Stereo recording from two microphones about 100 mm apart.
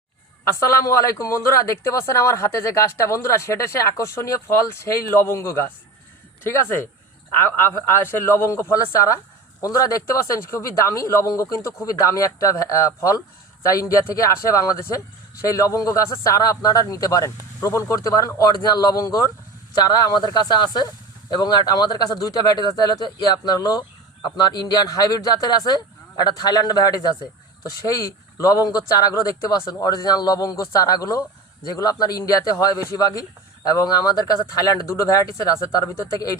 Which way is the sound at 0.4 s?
30° left (ahead or behind).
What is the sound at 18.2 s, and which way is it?
Speech, 35° left (ahead or behind).